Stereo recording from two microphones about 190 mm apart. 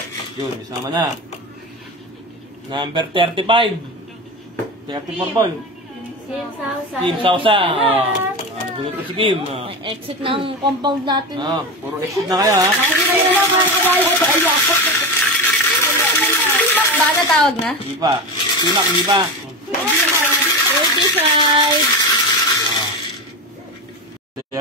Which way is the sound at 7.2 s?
30° right (ahead or behind).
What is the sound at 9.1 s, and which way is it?
Speech, 30° right (ahead or behind).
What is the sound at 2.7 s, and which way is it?
Speech, 25° right (ahead or behind).